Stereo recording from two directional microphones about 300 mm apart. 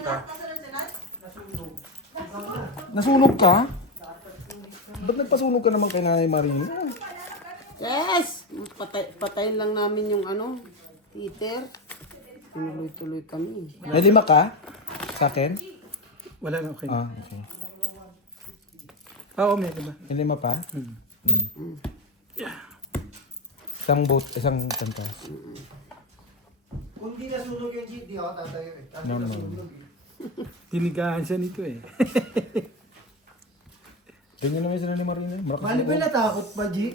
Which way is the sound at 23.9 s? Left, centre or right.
Left.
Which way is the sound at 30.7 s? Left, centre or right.
Centre.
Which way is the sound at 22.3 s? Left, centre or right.
Centre.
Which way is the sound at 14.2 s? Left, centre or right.
Centre.